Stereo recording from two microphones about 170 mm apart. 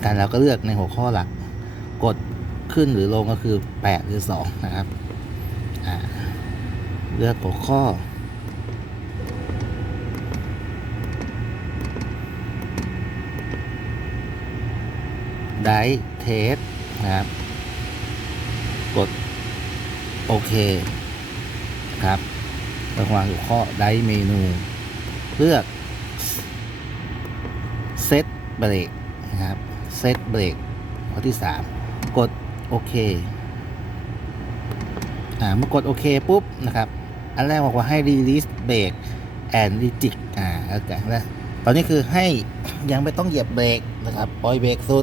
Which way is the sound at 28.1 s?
10° right (ahead or behind).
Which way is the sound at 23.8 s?
10° right (ahead or behind).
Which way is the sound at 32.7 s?
10° right (ahead or behind).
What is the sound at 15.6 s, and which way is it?
Speech, 5° right (ahead or behind).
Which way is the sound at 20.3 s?
5° right (ahead or behind).